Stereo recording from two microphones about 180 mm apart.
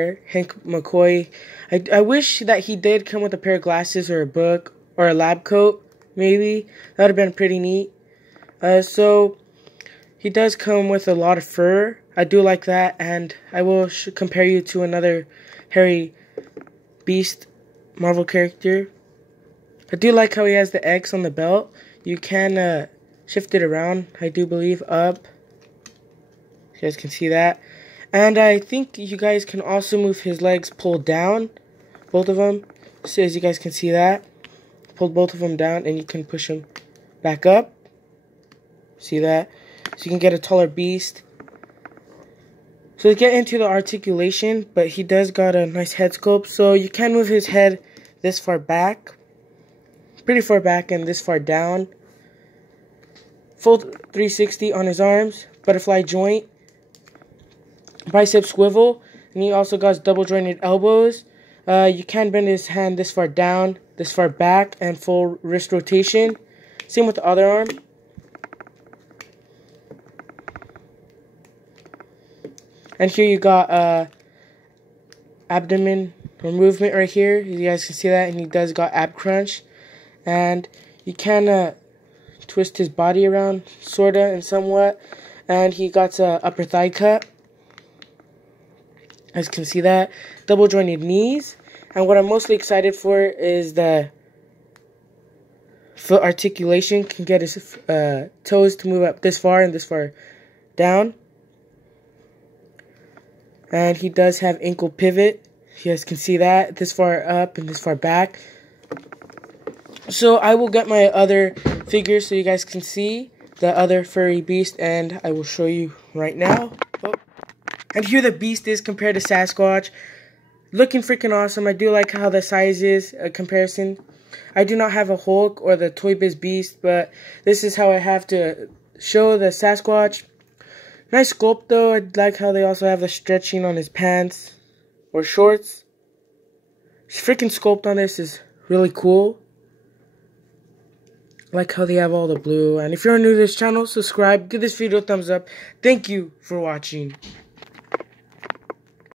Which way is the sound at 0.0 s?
5° right (ahead or behind).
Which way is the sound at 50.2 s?
10° right (ahead or behind).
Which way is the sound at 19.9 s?
10° right (ahead or behind).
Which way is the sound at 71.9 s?
60° left (ahead or behind).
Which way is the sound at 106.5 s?
15° right (ahead or behind).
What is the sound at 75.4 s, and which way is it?
Speech, 10° right (ahead or behind).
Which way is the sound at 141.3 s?
20° right (ahead or behind).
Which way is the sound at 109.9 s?
Centre (ahead or behind).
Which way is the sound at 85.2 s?
10° right (ahead or behind).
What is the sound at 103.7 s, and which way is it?
Speech, 15° right (ahead or behind).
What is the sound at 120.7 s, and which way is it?
Speech, 15° right (ahead or behind).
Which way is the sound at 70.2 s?
60° left (ahead or behind).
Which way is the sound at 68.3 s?
60° left (ahead or behind).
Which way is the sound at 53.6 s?
10° right (ahead or behind).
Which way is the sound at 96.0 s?
Centre (ahead or behind).